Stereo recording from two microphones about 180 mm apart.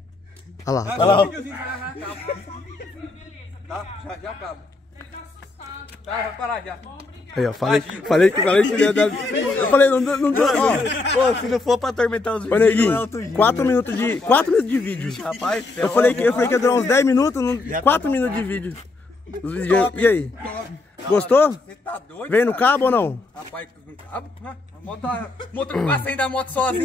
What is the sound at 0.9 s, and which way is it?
Speech, 25° left (ahead or behind).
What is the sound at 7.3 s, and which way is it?
A man's voice, centre (ahead or behind).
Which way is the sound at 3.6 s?
Centre (ahead or behind).